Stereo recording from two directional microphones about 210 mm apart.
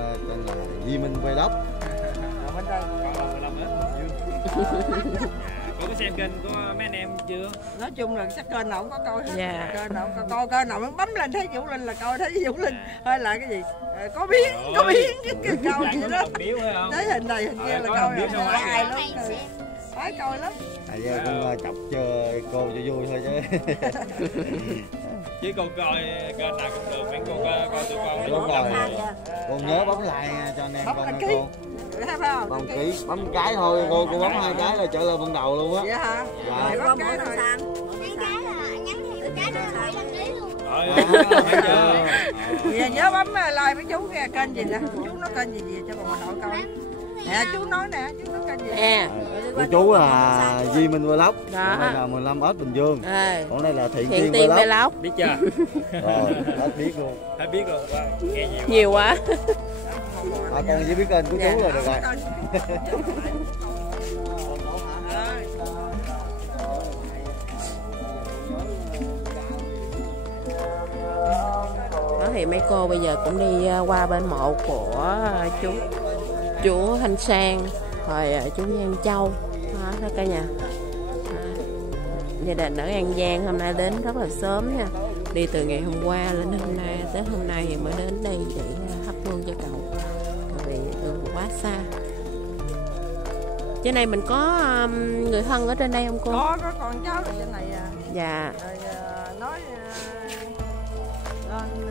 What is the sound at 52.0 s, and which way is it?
Speech, 45° left (ahead or behind).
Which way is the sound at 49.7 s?
35° left (ahead or behind).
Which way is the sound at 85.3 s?
30° right (ahead or behind).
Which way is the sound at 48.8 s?
20° right (ahead or behind).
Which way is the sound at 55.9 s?
50° left (ahead or behind).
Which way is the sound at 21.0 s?
40° left (ahead or behind).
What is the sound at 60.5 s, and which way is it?
Speech, 50° left (ahead or behind).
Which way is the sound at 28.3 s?
30° left (ahead or behind).